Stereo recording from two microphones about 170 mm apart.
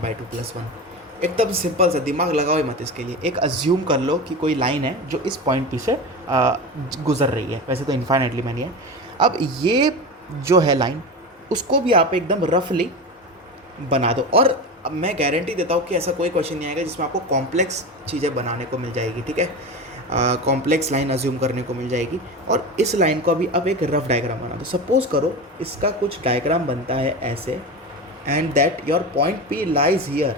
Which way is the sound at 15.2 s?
35° right (ahead or behind).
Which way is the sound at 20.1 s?
40° right (ahead or behind).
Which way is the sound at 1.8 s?
35° right (ahead or behind).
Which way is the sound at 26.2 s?
35° right (ahead or behind).